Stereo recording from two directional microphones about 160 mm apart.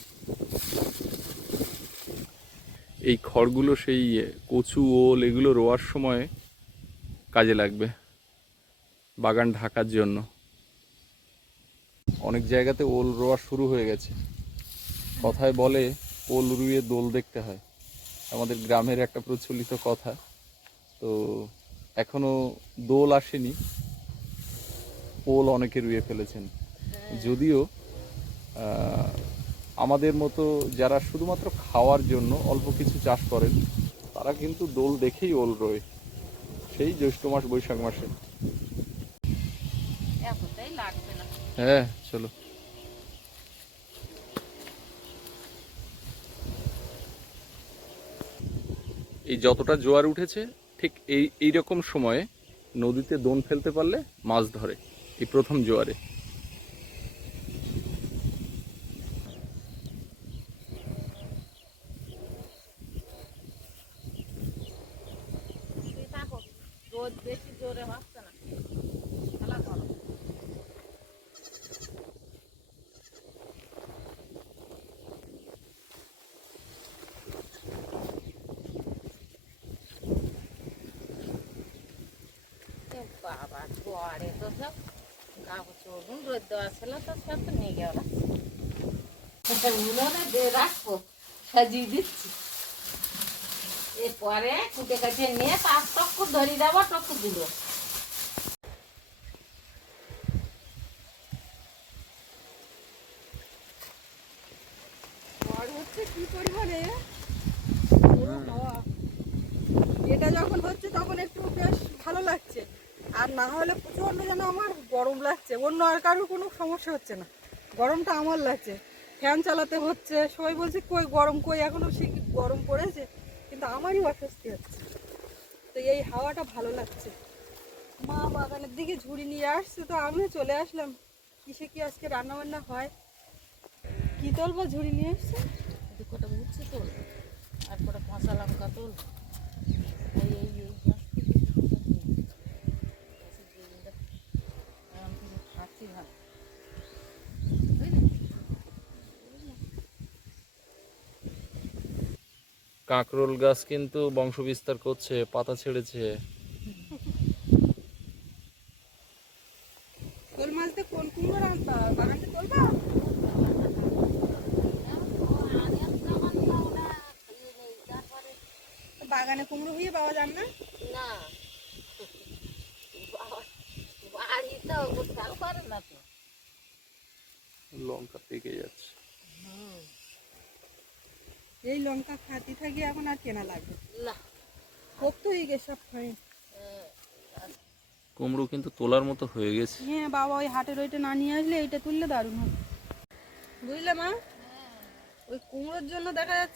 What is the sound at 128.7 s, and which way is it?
Speech, 5° right (ahead or behind).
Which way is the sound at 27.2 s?
15° right (ahead or behind).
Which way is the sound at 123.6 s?
10° right (ahead or behind).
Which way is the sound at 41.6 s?
5° right (ahead or behind).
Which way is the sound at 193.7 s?
Centre (ahead or behind).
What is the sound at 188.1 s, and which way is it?
Speech, centre (ahead or behind).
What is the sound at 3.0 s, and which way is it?
Speech, 5° right (ahead or behind).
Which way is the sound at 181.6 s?
80° right.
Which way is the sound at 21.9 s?
10° right (ahead or behind).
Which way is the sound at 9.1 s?
Centre (ahead or behind).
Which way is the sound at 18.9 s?
10° right (ahead or behind).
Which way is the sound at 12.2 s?
15° right (ahead or behind).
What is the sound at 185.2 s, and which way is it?
Speech, 90° right.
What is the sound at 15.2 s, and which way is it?
Speech, 10° right (ahead or behind).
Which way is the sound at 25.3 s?
15° right (ahead or behind).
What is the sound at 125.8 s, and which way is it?
Speech, centre (ahead or behind).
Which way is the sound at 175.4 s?
40° left (ahead or behind).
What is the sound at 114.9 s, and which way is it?
Speech, 10° right (ahead or behind).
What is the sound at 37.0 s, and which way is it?
Speech, 15° right (ahead or behind).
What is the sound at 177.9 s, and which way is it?
Speech, 10° right (ahead or behind).